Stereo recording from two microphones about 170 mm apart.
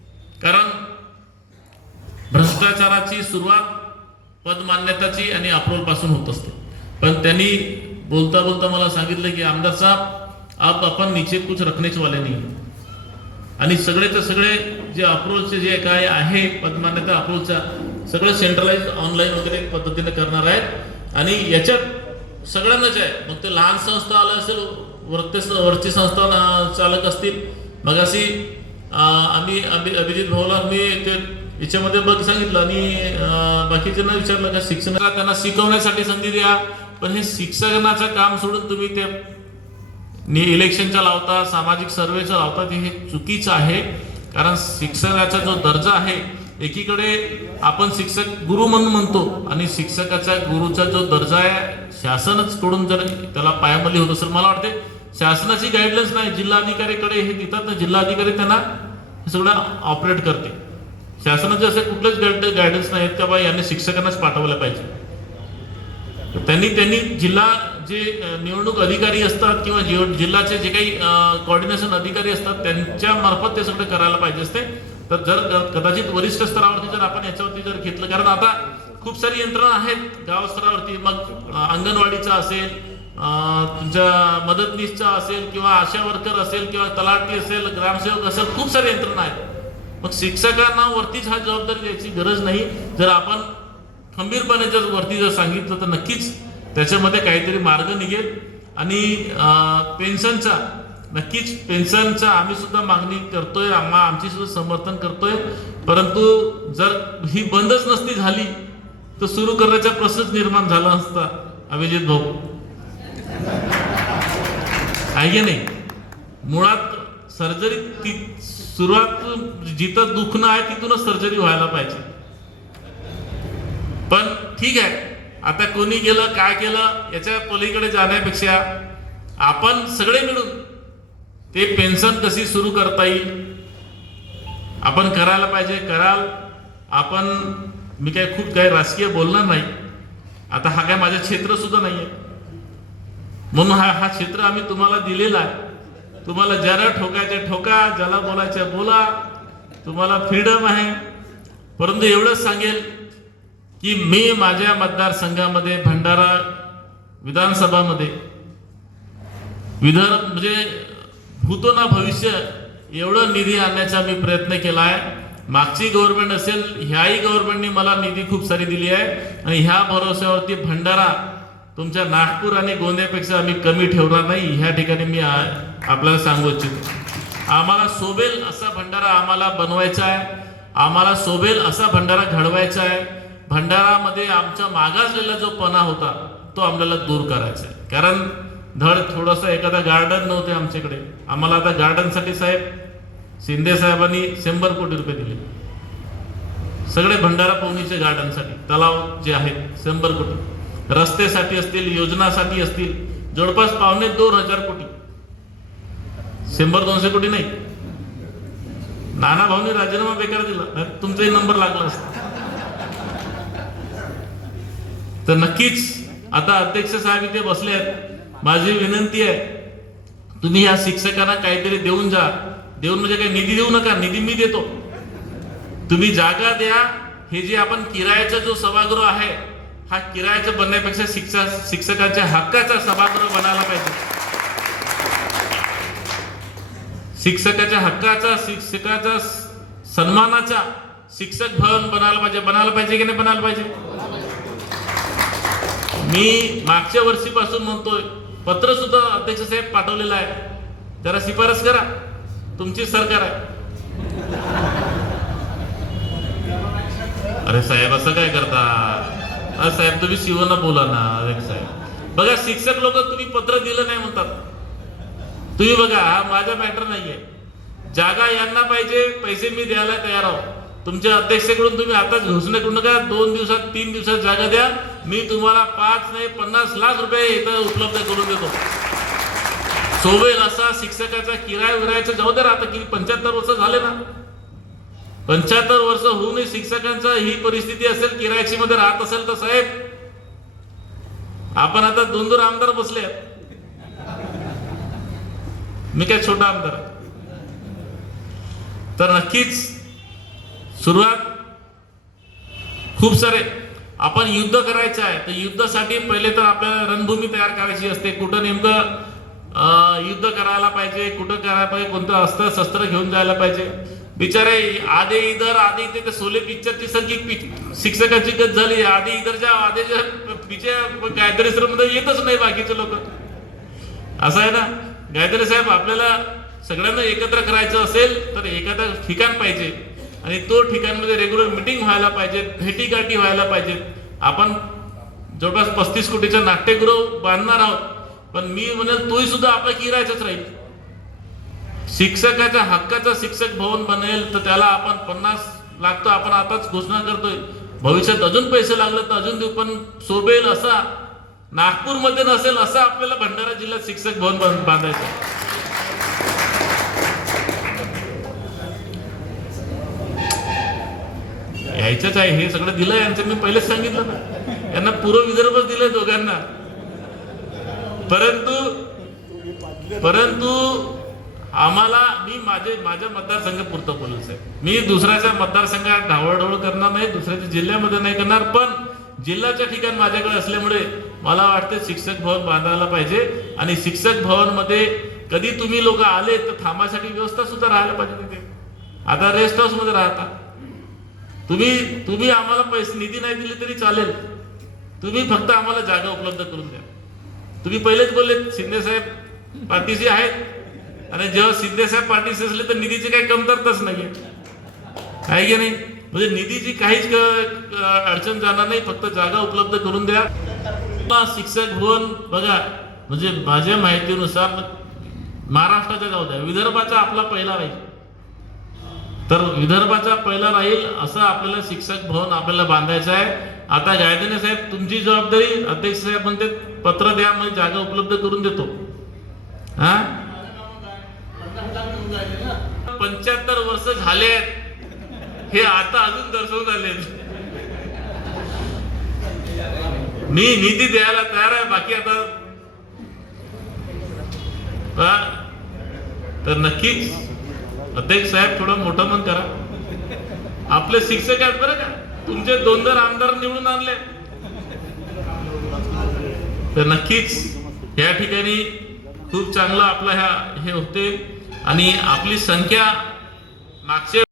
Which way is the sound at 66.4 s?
50° right (ahead or behind).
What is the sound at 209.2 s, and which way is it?
A man's voice, 50° right (ahead or behind).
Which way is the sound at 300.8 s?
45° right (ahead or behind).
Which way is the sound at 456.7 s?
45° right (ahead or behind).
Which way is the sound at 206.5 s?
50° right (ahead or behind).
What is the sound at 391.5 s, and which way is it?
A man's voice, 50° right (ahead or behind).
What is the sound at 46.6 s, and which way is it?
A man's voice, 45° right (ahead or behind).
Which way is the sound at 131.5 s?
50° right (ahead or behind).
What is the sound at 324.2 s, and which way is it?
A man's voice, 50° right (ahead or behind).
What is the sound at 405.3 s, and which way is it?
Mantra, 50° right (ahead or behind).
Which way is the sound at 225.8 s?
50° right (ahead or behind).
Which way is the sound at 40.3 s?
45° right (ahead or behind).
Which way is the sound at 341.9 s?
55° right (ahead or behind).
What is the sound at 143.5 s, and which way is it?
A man's voice, 50° right (ahead or behind).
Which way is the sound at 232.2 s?
55° right (ahead or behind).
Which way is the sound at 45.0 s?
45° right (ahead or behind).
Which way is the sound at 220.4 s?
50° right (ahead or behind).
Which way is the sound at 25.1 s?
55° right (ahead or behind).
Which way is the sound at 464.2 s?
45° right (ahead or behind).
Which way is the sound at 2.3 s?
50° right (ahead or behind).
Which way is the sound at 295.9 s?
45° right (ahead or behind).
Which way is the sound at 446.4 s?
50° right (ahead or behind).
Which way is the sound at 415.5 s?
45° right (ahead or behind).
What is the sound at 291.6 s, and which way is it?
A man's voice, 45° right (ahead or behind).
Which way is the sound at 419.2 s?
50° right (ahead or behind).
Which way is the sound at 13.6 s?
55° right (ahead or behind).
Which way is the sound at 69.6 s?
50° right (ahead or behind).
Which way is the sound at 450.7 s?
45° right (ahead or behind).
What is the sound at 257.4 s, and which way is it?
A man's voice, 45° right (ahead or behind).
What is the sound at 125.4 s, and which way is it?
A man's voice, 50° right (ahead or behind).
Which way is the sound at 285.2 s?
45° right (ahead or behind).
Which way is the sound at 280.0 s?
45° right (ahead or behind).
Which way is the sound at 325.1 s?
50° right (ahead or behind).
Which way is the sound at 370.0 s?
50° right (ahead or behind).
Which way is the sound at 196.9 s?
50° right (ahead or behind).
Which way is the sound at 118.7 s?
45° right (ahead or behind).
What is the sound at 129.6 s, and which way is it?
A man's voice, 50° right (ahead or behind).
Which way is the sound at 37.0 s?
45° right (ahead or behind).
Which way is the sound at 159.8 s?
50° right (ahead or behind).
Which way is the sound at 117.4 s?
45° right (ahead or behind).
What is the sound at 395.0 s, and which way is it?
Mantra, 50° right (ahead or behind).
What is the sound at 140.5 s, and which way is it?
A man's voice, 50° right (ahead or behind).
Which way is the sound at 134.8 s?
50° right (ahead or behind).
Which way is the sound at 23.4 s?
55° right (ahead or behind).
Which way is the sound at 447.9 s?
50° right (ahead or behind).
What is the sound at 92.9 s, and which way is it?
A man's voice, 50° right (ahead or behind).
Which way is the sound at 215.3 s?
50° right (ahead or behind).